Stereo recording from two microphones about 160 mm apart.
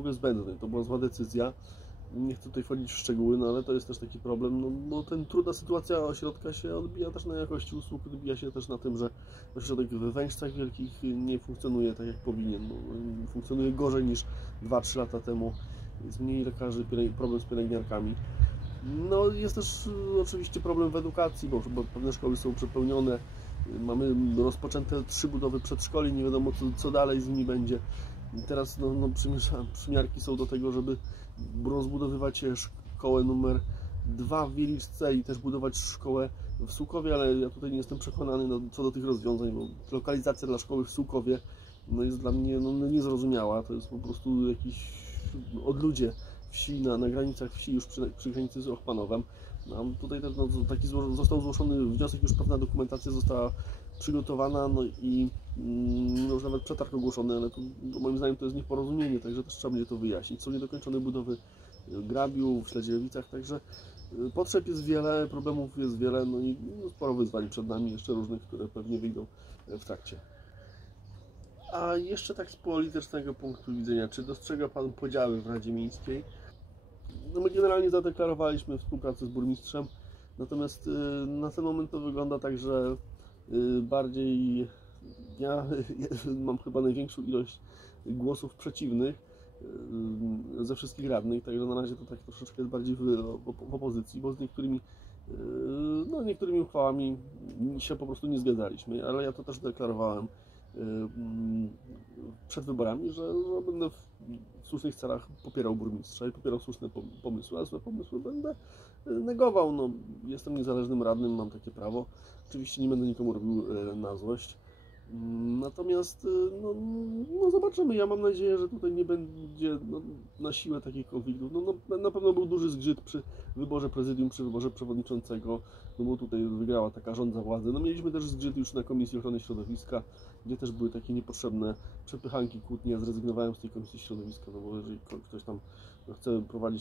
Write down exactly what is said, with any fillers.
zbędny. To była zła decyzja. Nie chcę tutaj wchodzić w szczegóły, no ale to jest też taki problem, no bo ten trudna sytuacja ośrodka się odbija też na jakości usług, odbija się też na tym, że ośrodek we Węgrzech Wielkich nie funkcjonuje tak jak powinien. No, funkcjonuje gorzej niż dwa trzy lata temu. Jest mniej lekarzy, problem z pielęgniarkami. No jest też oczywiście problem w edukacji, bo, bo pewne szkoły są przepełnione. Mamy rozpoczęte trzy budowy przedszkoli, nie wiadomo co, co dalej z nimi będzie. Teraz no, no, przymiarki są do tego, żeby rozbudowywać szkołę numer dwa w Wieliczce i też budować szkołę w Sułkowie, ale ja tutaj nie jestem przekonany no, co do tych rozwiązań, bo lokalizacja dla szkoły w Sułkowie no, jest dla mnie no, niezrozumiała. To jest po prostu jakiś odludzie wsi, na, na granicach wsi, już przy, przy granicy z Ochpanowem. No, tutaj też no, taki zło, został zgłoszony wniosek, już pewna dokumentacja została przygotowana, no i no, już nawet przetarg ogłoszony, ale to, to moim zdaniem to jest nieporozumienie, także też trzeba będzie to wyjaśnić. Są niedokończone budowy Grabiu, w Śledziewicach, także potrzeb jest wiele, problemów jest wiele, no i no, sporo wyzwań przed nami, jeszcze różnych, które pewnie wyjdą w trakcie. A jeszcze tak z politycznego punktu widzenia, czy dostrzega Pan podziały w Radzie Miejskiej? No my generalnie zadeklarowaliśmy współpracę z burmistrzem, natomiast y, na ten moment to wygląda tak, że y, bardziej ja mam chyba największą ilość głosów przeciwnych y, ze wszystkich radnych, także na razie to tak troszeczkę jest bardziej w, w, w opozycji, bo z niektórymi, y, no, niektórymi uchwałami się po prostu nie zgadzaliśmy, ale ja to też deklarowałem y, y, przed wyborami, że, że będę w, w słusznych celach popierał burmistrza i popierał słuszne pomysły, a złe pomysły będę negował. No, jestem niezależnym radnym, mam takie prawo. Oczywiście nie będę nikomu robił na złość. Natomiast no, no zobaczymy. Ja mam nadzieję, że tutaj nie będzie no, na siłę takich konfliktów. No, no, na pewno był duży zgrzyt przy wyborze prezydium, przy wyborze przewodniczącego, no bo tutaj wygrała taka rządza władzy. No mieliśmy też zgrzyt już na Komisji Ochrony Środowiska, gdzie też były takie niepotrzebne przepychanki, kłótnie. Ja zrezygnowałem z tej Komisji Środowiska, no bo jeżeli ktoś tam chce prowadzić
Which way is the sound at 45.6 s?
15° left (ahead or behind).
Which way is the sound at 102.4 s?
15° left (ahead or behind).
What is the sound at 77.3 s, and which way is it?
Speech, 15° left (ahead or behind).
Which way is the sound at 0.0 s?
15° left (ahead or behind).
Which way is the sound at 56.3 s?
15° left (ahead or behind).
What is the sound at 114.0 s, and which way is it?
Speech, 20° left (ahead or behind).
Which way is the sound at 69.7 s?
20° left (ahead or behind).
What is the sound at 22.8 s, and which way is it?
Speech, 15° left (ahead or behind).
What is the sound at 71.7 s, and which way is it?
Speech, 15° right (ahead or behind).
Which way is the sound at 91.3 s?
15° left (ahead or behind).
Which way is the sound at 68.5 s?
15° left (ahead or behind).